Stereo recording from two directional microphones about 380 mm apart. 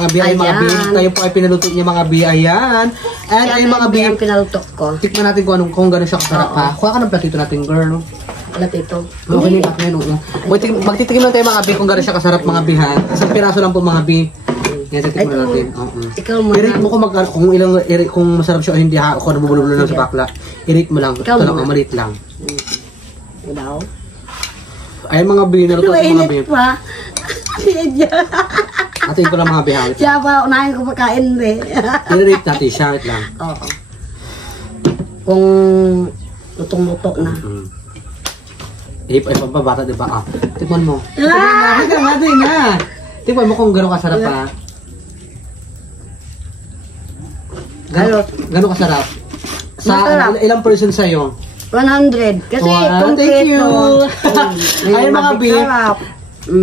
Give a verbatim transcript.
Mga bi, mga bi, tayo po ay pinaluto niya mga bi, ayan. And ay mga bi, ang pinaluto ko. Tikman natin kung anong, kung gano'n siya kasarap ha. Kuha ka ng platito natin, girl. Platito. Okay, nilak na yun. Magtitikim lang tayo mga bi kung gano'n siya kasarap mga bi ha. Isang piraso lang po mga bi. Yan, tikman natin. Ikaw mo i-rate mo kung, mag, kung, ilang, kung masarap siya o hindi ha. Kung nabubulubulo lang sa bakla. I-rate mo lang. Ito lang, malit lang. Diba? Ay mga bi, naluto ko mga bi. Atin ko lang mga bihawit. Siya pa, unahin ko pagkain rin. I-rate natin siya, wait lang. Oo. Kung lutong-luto na. Mm-hmm. Eh, ay pampabata, diba? Ah, tikman mo. Ah! Tikman mo, natin na. Tikman mo kung gano'ng kasarap ha. Gano'ng gano'ng kasarap? Sa masarap. Ilang person sa'yo? one hundred. Kasi wow, thank you. Ay mga bi.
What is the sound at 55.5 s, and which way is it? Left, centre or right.
A woman's voice, centre.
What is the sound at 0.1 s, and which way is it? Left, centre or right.
Speech, centre.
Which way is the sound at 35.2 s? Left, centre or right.
Centre.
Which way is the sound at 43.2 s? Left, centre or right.
Centre.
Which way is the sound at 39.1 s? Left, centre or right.
Centre.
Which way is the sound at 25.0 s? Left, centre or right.
Centre.